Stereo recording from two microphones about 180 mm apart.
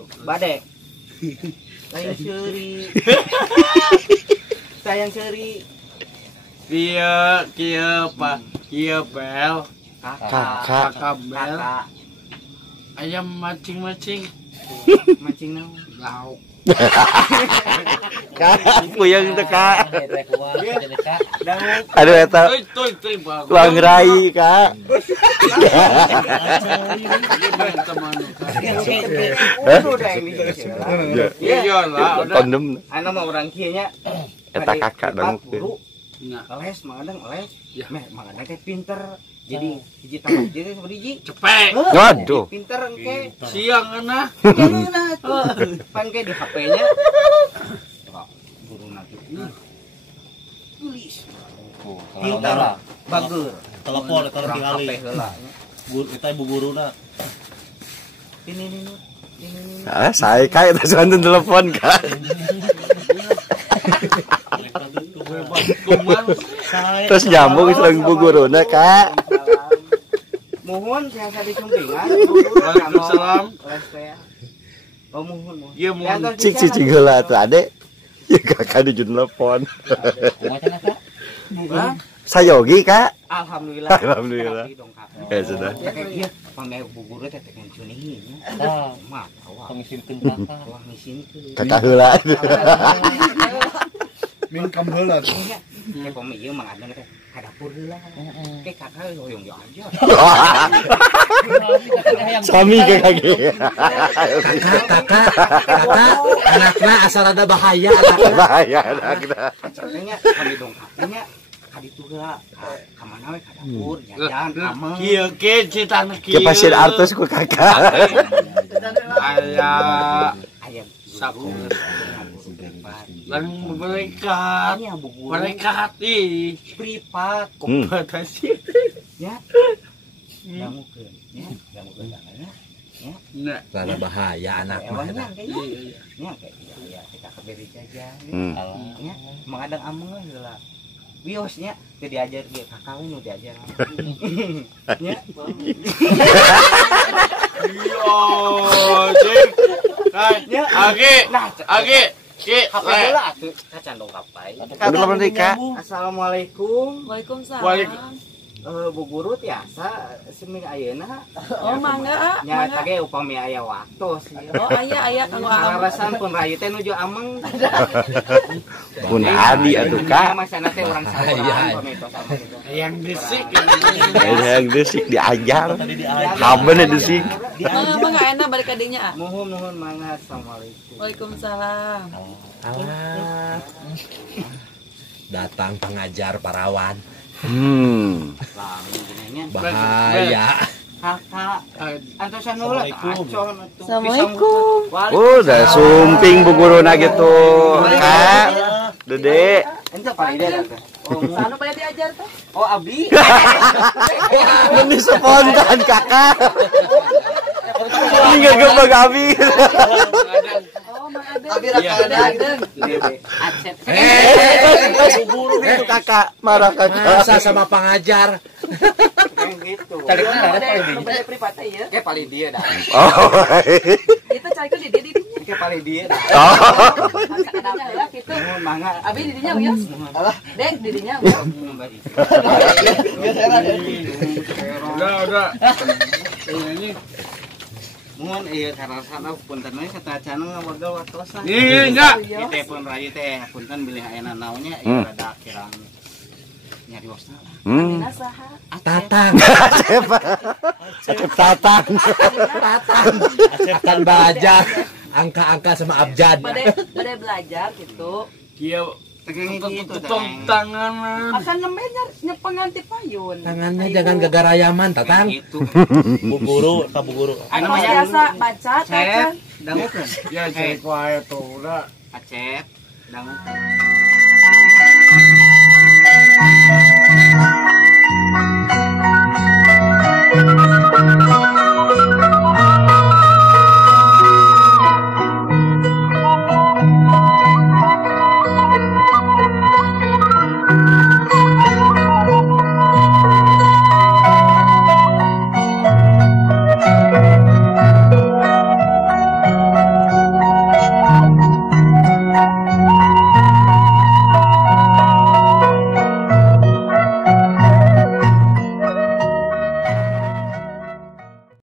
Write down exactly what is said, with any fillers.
Badek. Sayang seri. Sayang seri. Kia kia pak kia bel. Kakak kakak bel. Ayam macing macing. Macing nau. Lauk. Kakak puyeng teka. Aduh eta. Tuang rai kak. Kondom. Anak mau orang kianya. Eta kakak dong. Les mangadang les. Meh mangadang teh pinter. Jadi hiji tambah jadi sama hiji cepet. Waduh. Pinter engke. Siang eunah. Eunah tuh. Pan ke di H P-nya. Guru nanti. Tulis. Pinter. Bagus. Telepon kalau tinggali. Guru eta ibu guruna. Ini ini ini. Ah, saya kayak teh santen telepon kan. Terus nyambung serang ibu guruna kak. Mohon saya di sumpingan. Waalaikumsalam. Oh mohon mohon. Iya mohon. Cik cik heula tuh adek. Ya kakak di telepon. Kumaha kak? Bukan. Sayogi kak. Alhamdulillah. Alhamdulillah. Ya sudah. Iya pameh ibu guru teh teh cunihi nya. Tah, mah awak. Pangisinkeun kakak. Wah ngisinkeun. Kakak heula. Mingkem heula. Kayak pameh ieu mah ada teh ka dapur heula. Kayak kakak hoyong aja. Sami kakak. Kakak kakak kakak anakna asal ada bahaya anakna. Bahaya anakna. Soalnya kami dongkapnya kaditu heula ka mana we ka dapur jajan ameng. Kieu ke citana kieu. Ke pasien artos ku kakak. Aya aya saku. Lan mereka mereka hati privat kompetisi ya ngamukeun ya ngamukeun ya ya ada bahaya anak mah ya kayak ya kita keberi jajan ya mengadang ameng heula biosnya teu diajar ge kakak we nu diajar nya yo cik age age Ki, heula atuh kacan dongkap bae. Assalamualaikum. Waalaikumsalam. Uh, buguru tiasa semi ayeuna. Oh mangga. Nya tage upami aya waktu sih. Oh aya aya kanggo arasan pun rayu teh nuju ameng. Pun adi atuh Kak. Masana teh urang sauraan pametos sama gitu. Yang desik. Yang desik diajar. Habeuna desik. Mangga mangga enak balik ka dinya. Nuhun nuhun mangga. Assalamualaikum. Waalaikumsalam. Ah. Datang pengajar parawan. Hmm. Bahaya. Kakak, antosan heula acon atuh. Assalamualaikum. Oh, da sumping bu guruna gitu. Kak, Dede. Ente paida teh. Oh, anu bae diajar teh. Oh, abdi. Ini spontan, Kakak. Ini gegebeg abi. Abi rakadan. Acep. Eh, buru itu Kakak marah Kakak. Masa sama pengajar. Gitu. Cari ada paling privat ya. Kayak paling dia dah. Oh. Itu cari ke di di dinya. Kayak paling dia dah. Oh. Kadang lah gitu. Mangga. Abi di dinya geus. Alah, Dek di dinya. Udah, udah. Ini mohon ieu karasana punten we satengah caneng ngabagal watosan. Iya, enggak. Di telepon rayu teh punten bilih ayeuna naonnya ieu rada kirang nyari wasna. Hmm. Tatang. Acep tatang. Tatang. Akan belajar angka-angka sama abjad. Bade bade belajar gitu. Kieu tong tangan. Akan nemenya nyepengan ti payun. Tangannya jangan gegarayaman, Tatang. Gitu. Bu guru, ka bu guru. Anu biasa baca kan. Dangukeun. Ya cek wae tuh udah. Acep. Dangukeun.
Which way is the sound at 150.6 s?
25° right (ahead or behind).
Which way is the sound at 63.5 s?
30° right (ahead or behind).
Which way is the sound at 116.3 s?
20° left (ahead or behind).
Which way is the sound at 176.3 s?
Centre (ahead or behind).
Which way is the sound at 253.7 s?
65° right (ahead or behind).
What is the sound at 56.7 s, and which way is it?
Speech, 40° left (ahead or behind).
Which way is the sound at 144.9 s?
5° right (ahead or behind).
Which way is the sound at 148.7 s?
25° right (ahead or behind).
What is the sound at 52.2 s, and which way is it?
Speech, 50° left (ahead or behind).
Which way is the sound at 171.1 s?
60° right (ahead or behind).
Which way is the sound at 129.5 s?
10° right (ahead or behind).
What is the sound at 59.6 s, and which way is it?
Speech, 15° left (ahead or behind).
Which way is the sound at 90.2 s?
30° left (ahead or behind).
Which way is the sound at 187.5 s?
5° right (ahead or behind).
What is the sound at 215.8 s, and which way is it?
Speech, 20° right (ahead or behind).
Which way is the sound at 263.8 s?
65° right (ahead or behind).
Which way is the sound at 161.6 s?
25° left (ahead or behind).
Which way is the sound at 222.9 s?
10° right (ahead or behind).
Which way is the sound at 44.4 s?
10° left (ahead or behind).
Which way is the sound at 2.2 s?
10° left (ahead or behind).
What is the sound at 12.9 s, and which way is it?
Speech, centre (ahead or behind).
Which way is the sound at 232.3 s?
45° left (ahead or behind).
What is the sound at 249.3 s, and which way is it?
Speech, 5° left (ahead or behind).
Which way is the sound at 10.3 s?
25° right (ahead or behind).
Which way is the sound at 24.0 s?
20° left (ahead or behind).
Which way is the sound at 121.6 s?
20° left (ahead or behind).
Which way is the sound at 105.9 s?
65° right (ahead or behind).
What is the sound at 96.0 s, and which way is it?
A man's voice, 5° left (ahead or behind).